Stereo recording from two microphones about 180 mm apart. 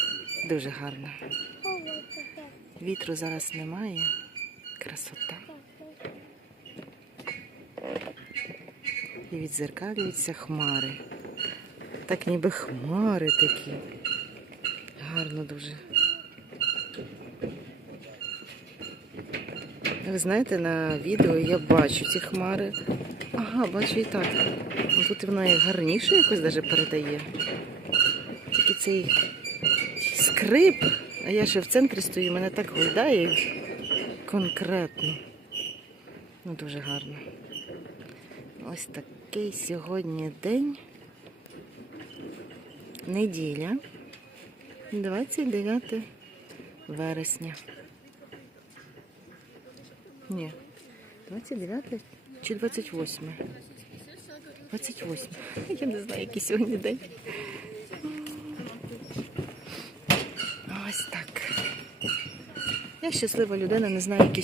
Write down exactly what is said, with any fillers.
Дуже гарно. Вітру зараз немає. Красота. І відзеркалюються хмари. Так ніби хмари такі. Гарно дуже. Ви знаєте, на відео я бачу ці хмари. Ага, бачу і так. Тут воно і гарніше якось навіть передає. Такий цей скрип. А я ще в центрі стою, мене так гойдає конкретно. Ну, дуже гарно. Ось такий сьогодні день. Неділя. двадцять дев'яте вересня. Ні, двадцять дев'яте чи двадцять восьме? двадцять восьме. Я не знаю, який сьогодні день. Ось так. Я щаслива людина, не знаю, який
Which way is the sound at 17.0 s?
65° right (ahead or behind).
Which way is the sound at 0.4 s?
5° right (ahead or behind).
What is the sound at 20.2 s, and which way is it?
Speech, 5° right (ahead or behind).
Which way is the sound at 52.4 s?
10° right (ahead or behind).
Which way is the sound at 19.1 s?
65° right (ahead or behind).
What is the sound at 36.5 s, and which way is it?
Speech, 5° right (ahead or behind).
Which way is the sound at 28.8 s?
25° right (ahead or behind).